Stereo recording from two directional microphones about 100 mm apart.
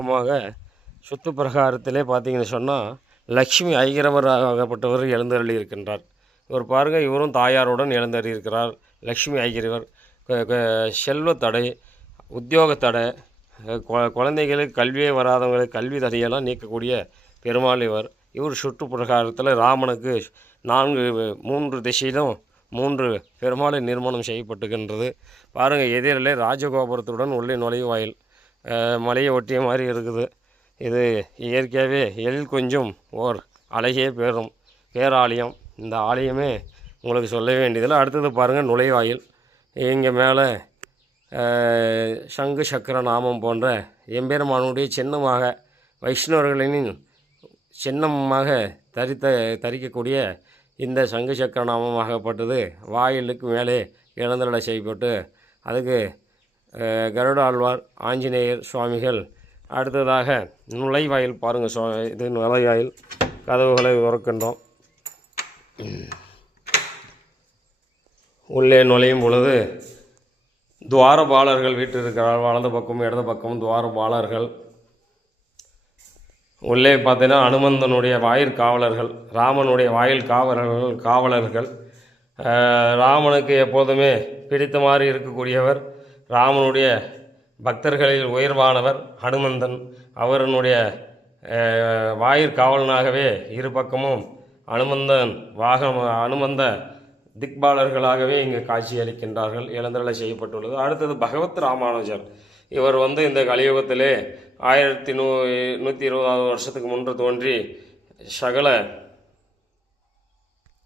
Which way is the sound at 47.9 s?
5° right (ahead or behind).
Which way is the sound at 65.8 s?
60° left (ahead or behind).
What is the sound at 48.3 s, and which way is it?
Speech, 20° right (ahead or behind).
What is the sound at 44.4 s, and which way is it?
Speech, 5° right (ahead or behind).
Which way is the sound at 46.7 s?
10° right (ahead or behind).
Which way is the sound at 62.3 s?
30° left (ahead or behind).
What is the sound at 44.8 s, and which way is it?
Speech, 20° right (ahead or behind).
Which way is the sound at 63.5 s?
20° left (ahead or behind).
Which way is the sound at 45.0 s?
10° right (ahead or behind).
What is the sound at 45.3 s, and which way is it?
Speech, 25° right (ahead or behind).